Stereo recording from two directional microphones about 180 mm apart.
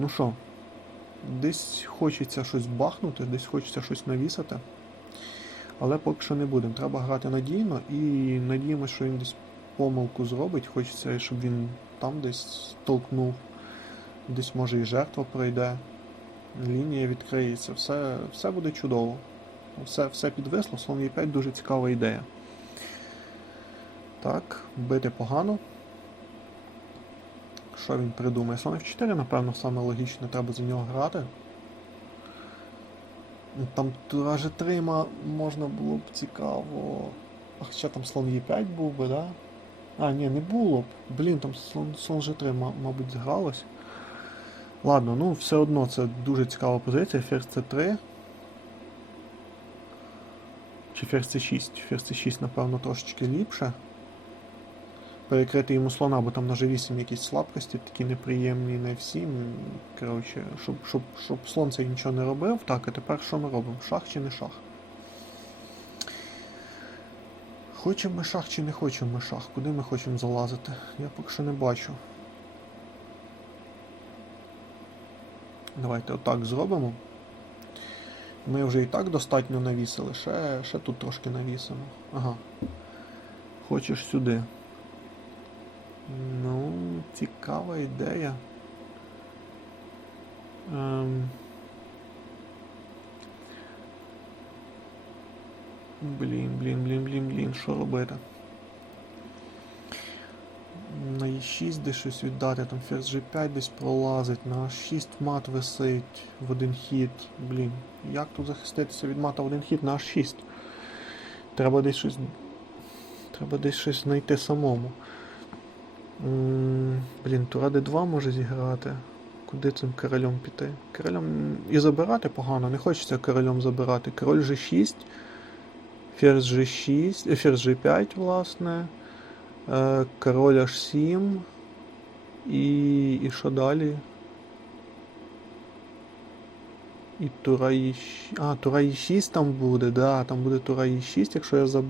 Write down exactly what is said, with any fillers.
Ну що, десь хочеться щось бахнути, десь хочеться щось навісити. Але поки що не будемо. Треба грати надійно і надіємося, що він десь помилку зробить. Хочеться, щоб він там десь толкнув. Десь може і жертва пройде. Лінія відкриється. Все, все буде чудово. Все, все підвисло. Слон е п'ять дуже цікава ідея. Так, бити погано. Що він придумає? Слон еф чотири, напевно, саме логічне. Треба за нього грати. Там тура же три можна було б цікаво. Хоча там слон е п'ять був би, да? А, ні, не було б. Блін, там слон, слон же три, мабуть, згралось. Ладно, ну все одно це дуже цікава позиція. Ферзь це три. Чи ферзь це шість? Ферзь це шість, напевно, трошечки ліпше. Перекрити йому слона, бо там на же вісім якісь слабкості, такі неприємні не всім. Коротше, щоб, щоб, щоб слон цей нічого не робив. Так, а тепер що ми робимо? Шах чи не шах? Хочемо ми шах чи не хочемо ми шах? Куди ми хочемо залазити? Я поки що не бачу. Давайте отак зробимо. Ми вже і так достатньо навісили, ще, ще тут трошки навісимо. Ага. Хочеш сюди. Ну, цікава ідея. Ем... Блін, блін, блін, блін, блін, що робити? На е шість десь щось віддати, там ферзь же п'ять десь пролазить, на шість мат висить в один хід. Блін, як тут захиститися від мата в один хід на шість? Треба десь щось... Треба десь щось знайти самому. М-м, блін, тура де два може зіграти. Куди цим королем піти? Королем і забирати погано, не хочеться королем забирати. Король же шість, ферзь же шість, ферзь же п'ять, власне. Король аш сім. І... і що далі? І тура е шість. А, тура е шість там буде, да, там буде тура е шість, якщо я заберу.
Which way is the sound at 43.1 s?
15° right (ahead or behind).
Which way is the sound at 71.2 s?
20° right (ahead or behind).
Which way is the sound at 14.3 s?
25° right (ahead or behind).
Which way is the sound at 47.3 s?
10° right (ahead or behind).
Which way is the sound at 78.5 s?
20° right (ahead or behind).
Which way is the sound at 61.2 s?
25° right (ahead or behind).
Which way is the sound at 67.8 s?
20° right (ahead or behind).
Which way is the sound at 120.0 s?
Centre (ahead or behind).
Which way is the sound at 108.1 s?
20° right (ahead or behind).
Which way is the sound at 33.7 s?
20° right (ahead or behind).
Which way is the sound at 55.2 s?
20° right (ahead or behind).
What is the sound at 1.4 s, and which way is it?
Speech, 15° right (ahead or behind).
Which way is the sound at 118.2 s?
Centre (ahead or behind).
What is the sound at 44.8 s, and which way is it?
Speech, 10° right (ahead or behind).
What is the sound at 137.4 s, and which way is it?
Speech, centre (ahead or behind).